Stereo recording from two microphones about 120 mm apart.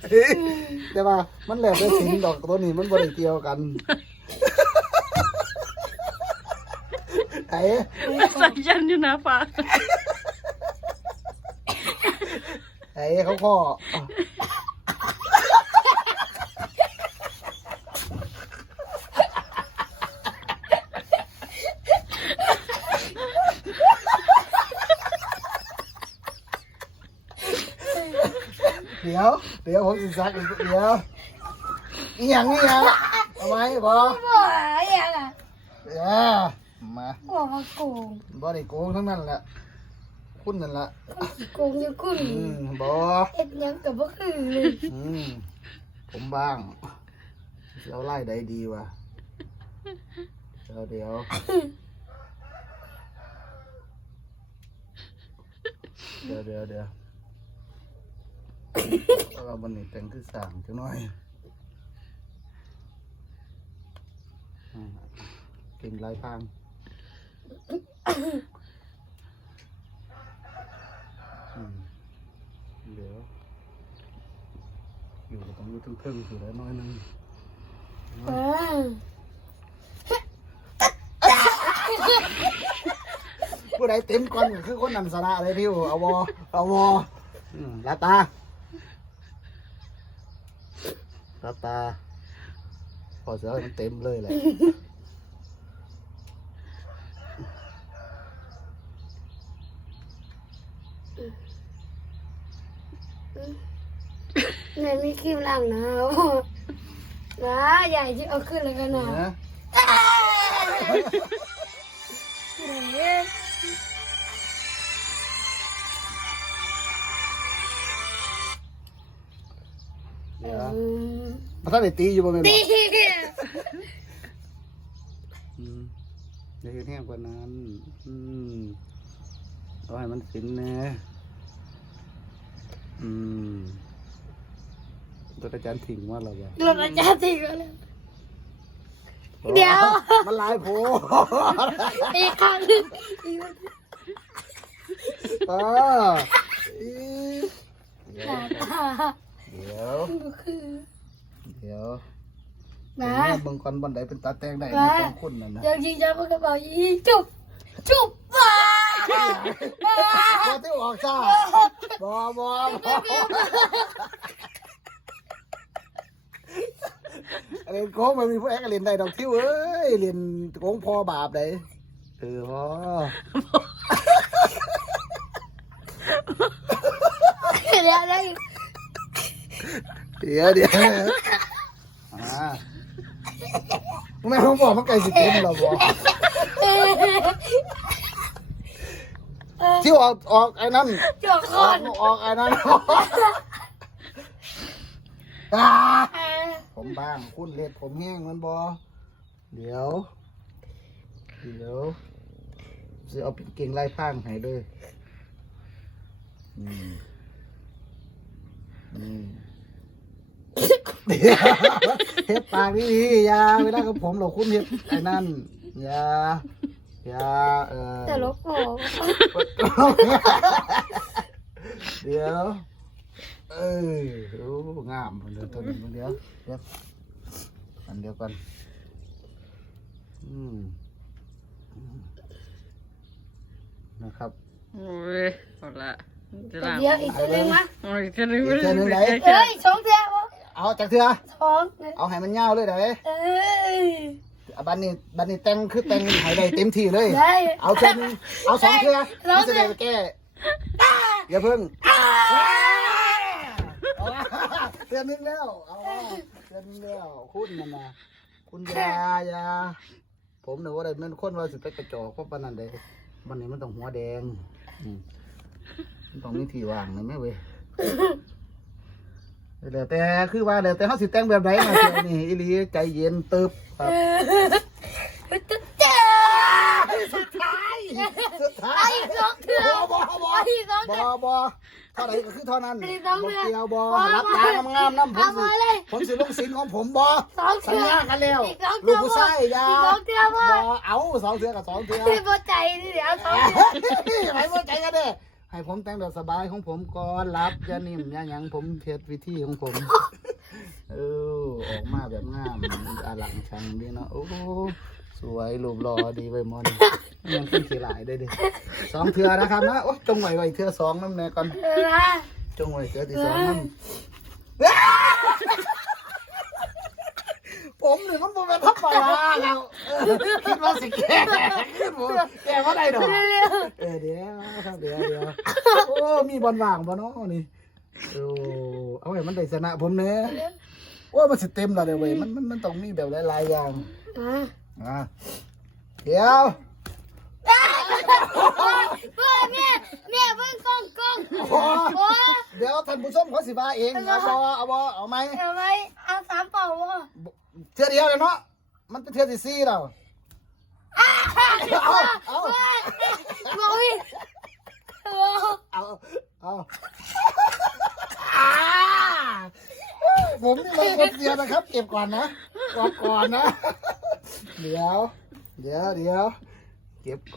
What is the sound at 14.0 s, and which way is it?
Laughter, 10° right (ahead or behind).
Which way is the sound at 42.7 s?
5° right (ahead or behind).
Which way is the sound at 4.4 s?
Centre (ahead or behind).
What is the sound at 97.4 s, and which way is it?
Chicken, 35° left (ahead or behind).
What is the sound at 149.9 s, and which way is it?
A woman's voice, 15° right (ahead or behind).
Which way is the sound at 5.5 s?
20° right (ahead or behind).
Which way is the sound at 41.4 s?
10° right (ahead or behind).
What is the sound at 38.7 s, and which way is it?
Speech, 10° left (ahead or behind).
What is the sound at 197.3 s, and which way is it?
Speech, 30° left (ahead or behind).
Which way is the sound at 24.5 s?
Centre (ahead or behind).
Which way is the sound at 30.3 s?
15° right (ahead or behind).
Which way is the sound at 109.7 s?
30° right (ahead or behind).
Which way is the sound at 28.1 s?
5° left (ahead or behind).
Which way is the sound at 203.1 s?
10° right (ahead or behind).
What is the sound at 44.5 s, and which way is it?
Speech, 10° right (ahead or behind).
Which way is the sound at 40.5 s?
5° left (ahead or behind).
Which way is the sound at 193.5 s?
15° right (ahead or behind).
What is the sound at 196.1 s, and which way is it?
Child singing, 25° right (ahead or behind).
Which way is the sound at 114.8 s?
25° right (ahead or behind).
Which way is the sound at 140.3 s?
25° right (ahead or behind).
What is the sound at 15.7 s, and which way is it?
Snicker, 25° right (ahead or behind).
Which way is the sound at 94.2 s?
15° right (ahead or behind).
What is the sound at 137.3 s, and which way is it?
A woman's voice, 60° right (ahead or behind).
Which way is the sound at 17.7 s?
25° left (ahead or behind).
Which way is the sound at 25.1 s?
Centre (ahead or behind).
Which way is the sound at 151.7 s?
5° left (ahead or behind).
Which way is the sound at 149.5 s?
Centre (ahead or behind).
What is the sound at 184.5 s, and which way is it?
Speech, centre (ahead or behind).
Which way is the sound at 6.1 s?
Centre (ahead or behind).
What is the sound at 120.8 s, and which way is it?
Music, 30° right (ahead or behind).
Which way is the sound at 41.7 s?
25° right (ahead or behind).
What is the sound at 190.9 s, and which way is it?
Speech, 20° right (ahead or behind).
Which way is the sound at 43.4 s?
25° right (ahead or behind).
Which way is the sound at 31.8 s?
15° right (ahead or behind).